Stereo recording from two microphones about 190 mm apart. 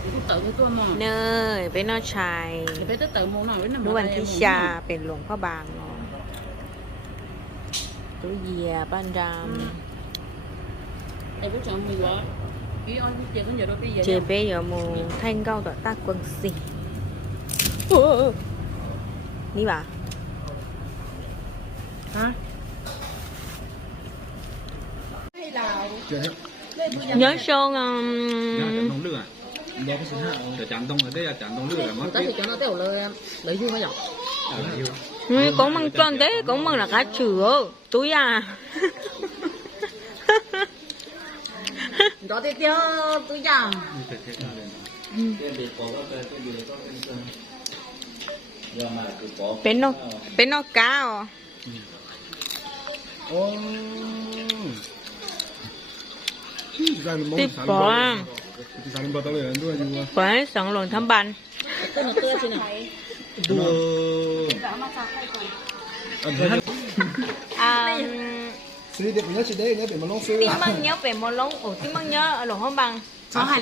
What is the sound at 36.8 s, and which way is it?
Speech, 5° left (ahead or behind).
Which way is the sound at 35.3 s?
10° left (ahead or behind).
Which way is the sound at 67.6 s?
10° left (ahead or behind).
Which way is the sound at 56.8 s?
10° right (ahead or behind).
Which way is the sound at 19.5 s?
10° left (ahead or behind).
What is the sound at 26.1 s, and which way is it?
Speech, 60° right (ahead or behind).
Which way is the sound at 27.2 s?
Centre (ahead or behind).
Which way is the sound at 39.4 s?
Centre (ahead or behind).